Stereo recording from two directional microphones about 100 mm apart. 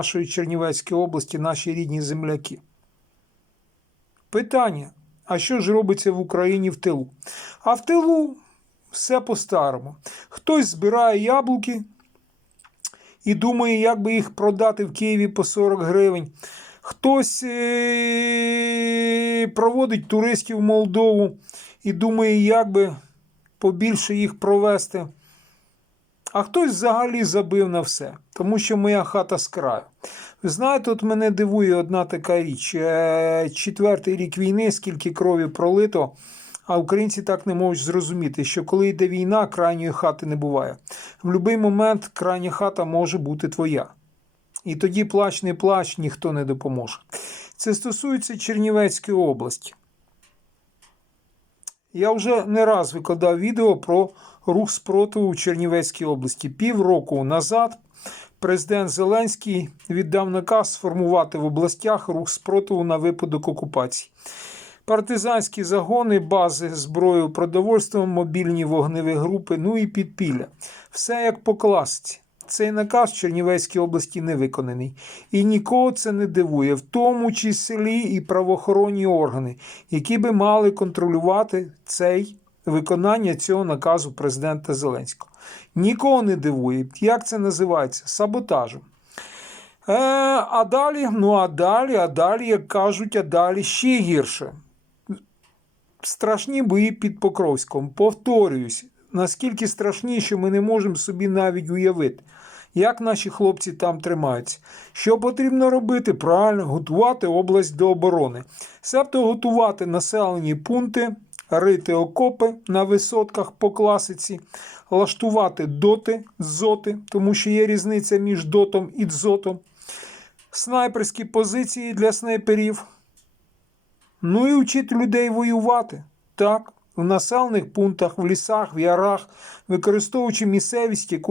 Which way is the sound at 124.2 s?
35° right (ahead or behind).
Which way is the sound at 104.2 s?
25° right (ahead or behind).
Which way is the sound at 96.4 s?
35° right (ahead or behind).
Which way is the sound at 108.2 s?
20° right (ahead or behind).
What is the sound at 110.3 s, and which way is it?
Speech, 35° right (ahead or behind).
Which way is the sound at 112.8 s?
45° right (ahead or behind).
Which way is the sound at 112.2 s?
35° right (ahead or behind).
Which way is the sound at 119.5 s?
30° left (ahead or behind).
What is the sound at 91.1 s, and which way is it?
Speech, 30° right (ahead or behind).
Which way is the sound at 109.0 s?
35° right (ahead or behind).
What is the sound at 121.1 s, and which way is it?
Speech, 30° right (ahead or behind).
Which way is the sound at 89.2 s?
25° right (ahead or behind).